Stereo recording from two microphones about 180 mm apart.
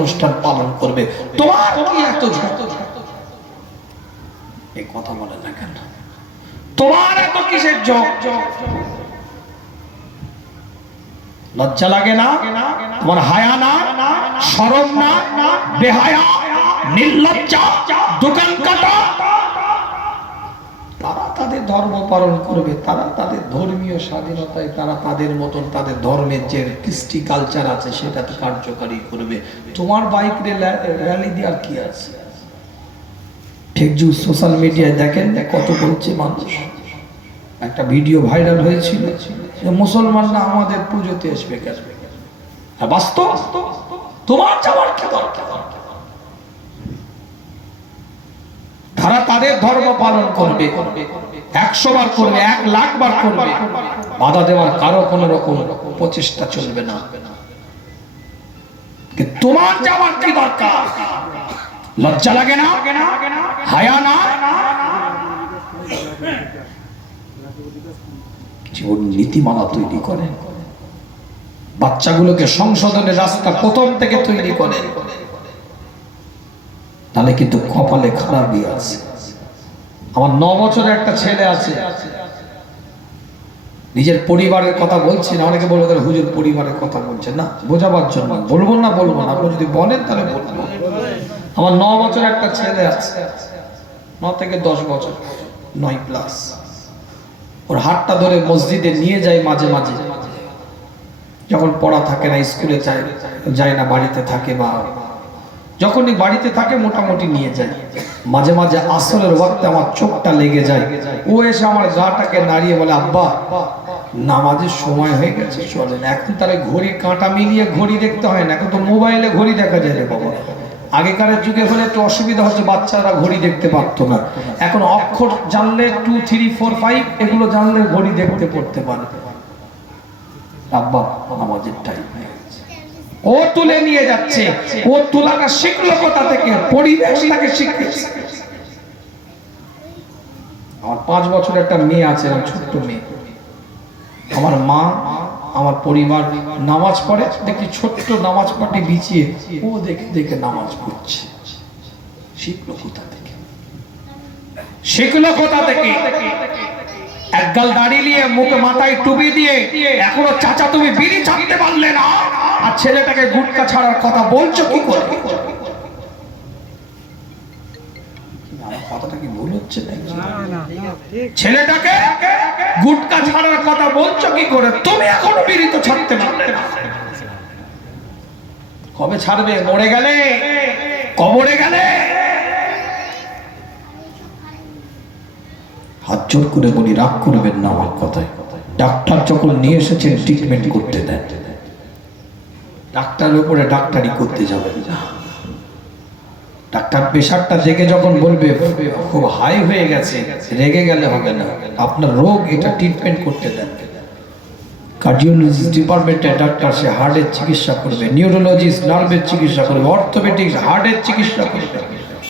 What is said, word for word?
অনুষ্ঠান পালন করবে, তোমার কি এত এই কথা বলে না কেন? তোমার এত কিসের ঝোঁক? লজ্জা লাগে না? তোমার হায়া না, শরম না, বেহায়া, নির্লজ্জা, দোকান কাটা? তারা তাদের ধর্ম পালন করবে, তারা তাদের ধর্মীয় স্বাধীনতায় তারা তাদের মতন তাদের ধর্মের যে কৃষ্টি কালচার আছে সেটাতে কার্যকারী করবে। তোমার বাইক র্যালি দেওয়ার কি আছে? ঠিক যে সোশ্যাল মিডিয়ায় দেখেন কত বলছে মানুষ। একটা ভিডিও ভাইরাল হয়েছিল, মুসলমানরা আমাদের পুজোতে আসবে কেন? বাস্তব তোমার যাওয়ার কি দরকার? তারা তাদের ধর্ম পালন করবে, একশো বার করবে, এক লাখ বার করবে, বাধা দেওয়ার কারো কোন রকম প্রচেষ্টা চলবে না। তোমার যাওয়ার কি দরকার? লজ্জা লাগে না? হায়া না? জীবন নীতিমালা তৈরি করেন, বাচ্চাগুলোকে সংশোধনের রাস্তা প্রথম থেকে তৈরি করেন, তাহলে কিন্তু কপালে খারাপই আছে। আমার ন বছরের একটা ছেলে আছে, নিজের পরিবারের কথা বলছি না, অনেকে বলবো তাহলে হুজুর পরিবারের কথা বলছেন না, বোঝাবার জন্য বলবো না, বলবো না, আপনি যদি বলেন তাহলে বলবো। আমার ন বছর একটা ছেলে আছে, ন থেকে দশ বছর, নয় প্লাস। ওর হাতটা ধরে মসজিদে নিয়ে যায় মাঝে মাঝে, যখন পড়া থাকে না, স্কুলে যায় যায় না, বাড়িতে থাকে, বা যখনই বাড়িতে থাকে মোটামুটি নিয়ে যায়। মাঝে মাঝে আসরের ওয়াক্তে আমার চোখটা লেগে যায়, ও এসে আমার গাটাকে নাড়িয়ে বলে, আব্বা নামাজের সময় হয়ে গেছে চলেন। এখন তাহলে ঘড়ি কাঁটা মিলিয়ে ঘড়ি দেখতে হয় না, এখন তো মোবাইলে ঘড়ি দেখা যায় রে বাবা। আগেকার যুগে হলে একটু অসুবিধা হচ্ছে, বাচ্চারা ঘড়ি দেখতে পারতো না, এখন অক্ষর জানলে টু থ্রি ফোর ফাইভ এগুলো জানলে ঘড়ি দেখতে পড়তে পারে। আব্বা নামাজের টাইম হয়ে গেছে, ও তুলে নিয়ে যাচ্ছে। ও তোলাটা শিখলো কোথা থেকে? পরিবেশ তাকে শিখিয়েছে। আমার পাঁচ বছর একটা মেয়ে আছে, ছোট্ট মেয়ে। আমার মা, আমার পরিবার নামাজ পড়ে দেখি, ছোট্ট নামাজ পাটি বিছিয়ে ও দেখে দেখে নামাজ পড়ছে। শিখলো কোথা থেকে? শিখলো কোথা থেকে? একগাল দাড়ি নিয়ে, মুখে মাথায় টুপি দিয়ে, এখনো চাচা তুমি বিড়ি ছাড়তে পারলে না, আর ছেলেটাকে গুটকা ছাড়ার কথা বলছো কি করে? কথাটা কি ভুল হচ্ছে? ছেলেটাকে গুটকা ছাড়ার কথা বলছো কি করে? তুমি এখনো বিড়ি তো ছাড়তে পারলে না। কবে ছাড়বে? মরে গেলে, কবরে গেলে? হাত জোর করে বলি, রাগ করবেন না আমার কথায়। ডাক্তার যখন নিয়ে এসেছেন ট্রিটমেন্ট করতে দেন, ডাক্তারের উপরে ডাক্তারি করতে যাবেন না। ডাক্তার প্রেশারটা দেখে যখন বলবে খুব হাই হয়ে গেছে, রেগে গেলে হবে না। আপনার রোগ, এটা ট্রিটমেন্ট করতে দেন। কার্ডিওলজি ডিপার্টমেন্টে ডাক্তার সে হার্টের চিকিৎসা করবে, নিউরোলজিস্ট নার্ভের চিকিৎসা করবে, অর্থোপেডিক্স হার্টের চিকিৎসা করবে।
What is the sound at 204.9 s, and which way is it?
A woman's voice, 40° right (ahead or behind).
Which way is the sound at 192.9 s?
40° right (ahead or behind).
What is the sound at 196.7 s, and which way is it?
A man's voice, 40° right (ahead or behind).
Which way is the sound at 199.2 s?
40° right (ahead or behind).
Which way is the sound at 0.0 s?
40° right (ahead or behind).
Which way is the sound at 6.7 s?
45° right (ahead or behind).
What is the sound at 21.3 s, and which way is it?
A woman's voice, 40° right (ahead or behind).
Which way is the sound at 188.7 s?
40° right (ahead or behind).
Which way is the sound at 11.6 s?
45° right (ahead or behind).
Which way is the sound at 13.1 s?
45° right (ahead or behind).